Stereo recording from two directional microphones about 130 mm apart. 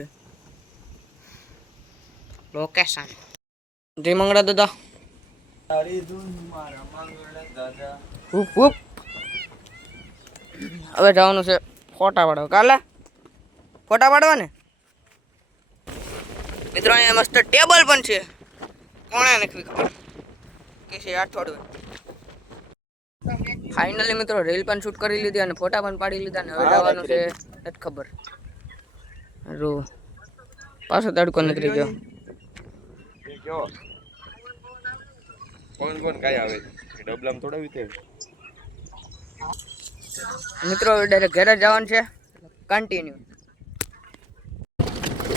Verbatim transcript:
location જય મંગળા દાદા હવે જવાનું છે ફોટા પાડવા કાલે ફોટા પાડવા ને મિત્રો અહીંયા મસ્ત ટેબલ પણ છે કોણે નક્કી ખબર કે છે અઠવાડિયું ફાઇનલી મિત્રો રીલ પણ શૂટ કરી લીધી અને ફોટા પણ પાડી લીધા ને હવે જવાનું છે નથી ખબર રો પાછો તડકો નીકળી ગયો કેવો કોણ કોણ કાઈ આવે ડબલામ થોડા વિતે મિત્રો ડાયરેક્ટ ઘરે જવાનું છે કન્ટિન્યુ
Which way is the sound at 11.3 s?
Centre (ahead or behind).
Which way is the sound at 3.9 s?
5° left (ahead or behind).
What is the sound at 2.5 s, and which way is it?
Speech, 15° left (ahead or behind).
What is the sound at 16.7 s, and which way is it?
Speech, 20° left (ahead or behind).